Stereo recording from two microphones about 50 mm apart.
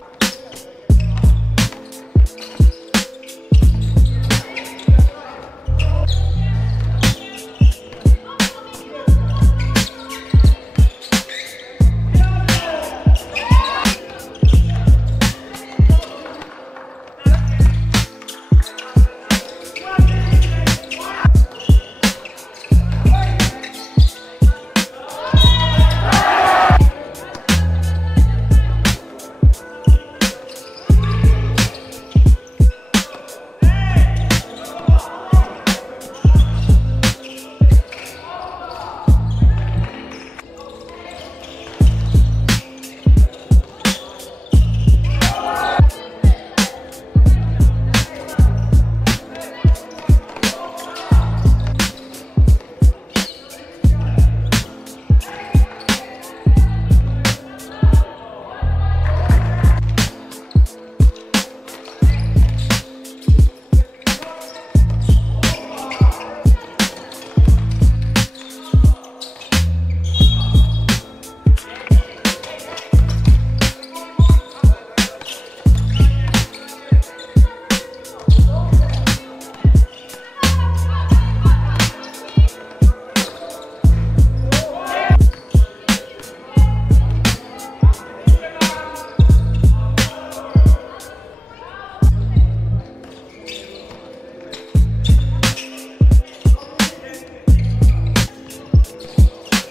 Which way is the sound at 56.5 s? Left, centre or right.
Centre.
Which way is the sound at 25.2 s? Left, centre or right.
Left.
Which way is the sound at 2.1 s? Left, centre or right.
Centre.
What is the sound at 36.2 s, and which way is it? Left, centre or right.
Music, centre.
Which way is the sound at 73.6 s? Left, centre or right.
Centre.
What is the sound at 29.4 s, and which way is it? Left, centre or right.
Music, centre.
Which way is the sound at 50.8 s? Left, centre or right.
Centre.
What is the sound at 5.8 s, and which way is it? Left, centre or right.
Music, left.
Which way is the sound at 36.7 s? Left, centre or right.
Centre.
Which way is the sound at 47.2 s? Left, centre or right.
Centre.